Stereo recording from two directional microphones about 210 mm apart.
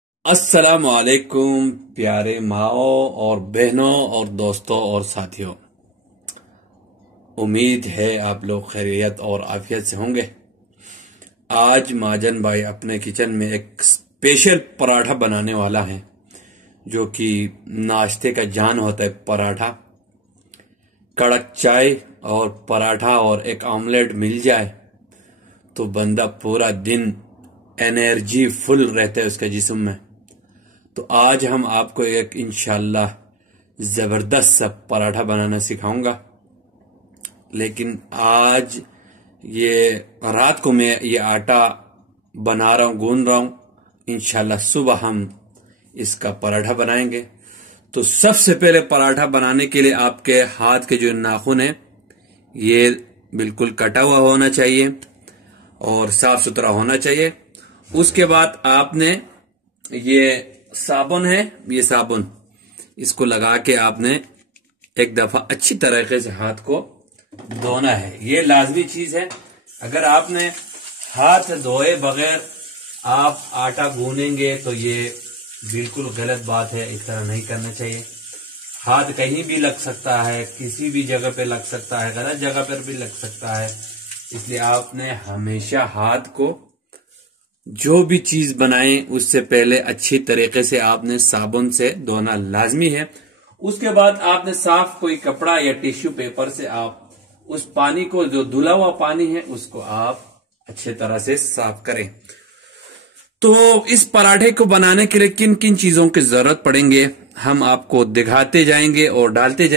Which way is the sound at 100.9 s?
55° right (ahead or behind).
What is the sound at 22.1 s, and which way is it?
Speech, 35° right (ahead or behind).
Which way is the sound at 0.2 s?
35° right (ahead or behind).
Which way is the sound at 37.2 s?
40° right (ahead or behind).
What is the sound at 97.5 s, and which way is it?
Speech, 50° right (ahead or behind).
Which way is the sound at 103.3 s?
55° right (ahead or behind).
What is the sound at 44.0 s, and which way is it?
Speech, 35° right (ahead or behind).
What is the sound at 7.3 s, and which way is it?
Speech, 30° right (ahead or behind).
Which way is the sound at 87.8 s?
40° right (ahead or behind).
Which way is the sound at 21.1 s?
35° right (ahead or behind).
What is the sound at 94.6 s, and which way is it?
A man's voice, 55° right (ahead or behind).